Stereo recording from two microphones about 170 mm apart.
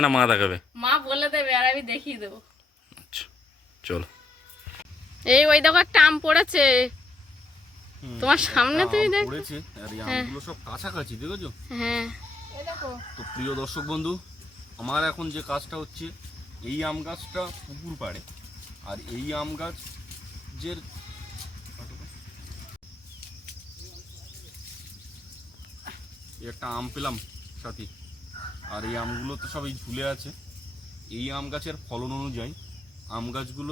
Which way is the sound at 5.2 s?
5° right (ahead or behind).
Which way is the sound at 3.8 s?
Centre (ahead or behind).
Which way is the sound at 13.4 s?
5° left (ahead or behind).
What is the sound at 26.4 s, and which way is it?
Speech, centre (ahead or behind).